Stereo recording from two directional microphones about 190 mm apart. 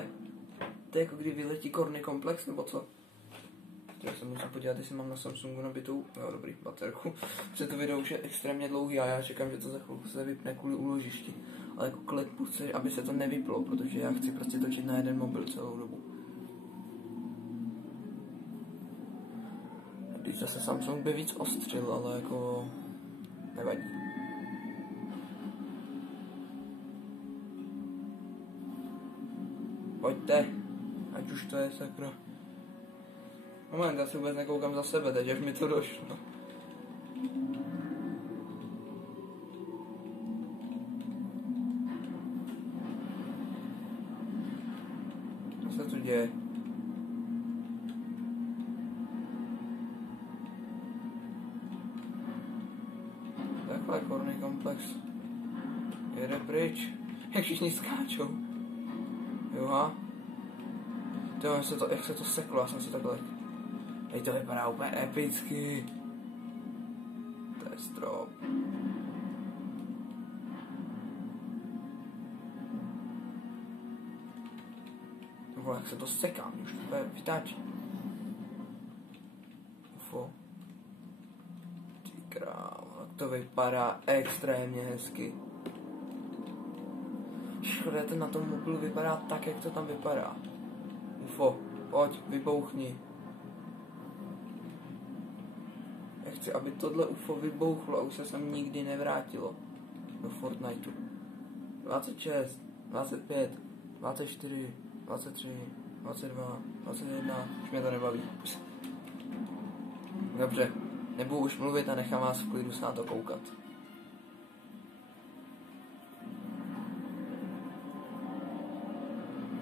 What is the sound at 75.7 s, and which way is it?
Speech, 25° right (ahead or behind).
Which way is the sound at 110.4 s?
30° right (ahead or behind).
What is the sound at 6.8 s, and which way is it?
Speech, 25° right (ahead or behind).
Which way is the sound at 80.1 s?
25° right (ahead or behind).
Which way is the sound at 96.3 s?
30° right (ahead or behind).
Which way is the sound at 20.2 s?
15° right (ahead or behind).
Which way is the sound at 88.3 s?
30° right (ahead or behind).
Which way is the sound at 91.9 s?
30° right (ahead or behind).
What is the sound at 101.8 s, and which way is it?
Speech, 25° right (ahead or behind).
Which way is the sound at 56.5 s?
30° right (ahead or behind).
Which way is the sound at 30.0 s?
30° right (ahead or behind).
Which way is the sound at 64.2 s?
25° right (ahead or behind).